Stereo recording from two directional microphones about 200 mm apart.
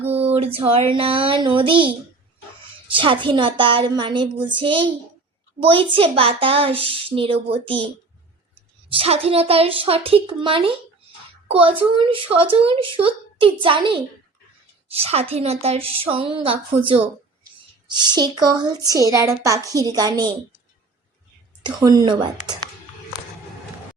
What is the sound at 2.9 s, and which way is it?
A woman's voice, 25° right (ahead or behind).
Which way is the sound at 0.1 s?
30° right (ahead or behind).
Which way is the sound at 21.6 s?
20° right (ahead or behind).